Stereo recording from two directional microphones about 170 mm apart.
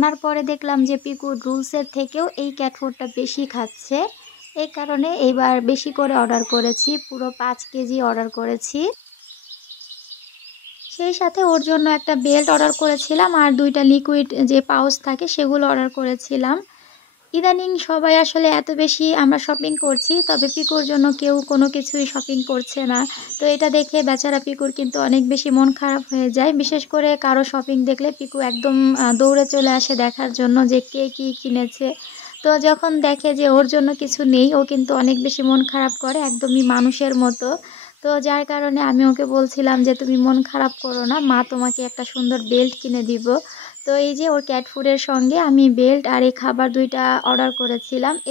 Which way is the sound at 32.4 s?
35° left (ahead or behind).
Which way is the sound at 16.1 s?
40° left (ahead or behind).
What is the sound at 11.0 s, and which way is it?
Speech, 40° left (ahead or behind).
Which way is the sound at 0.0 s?
35° left (ahead or behind).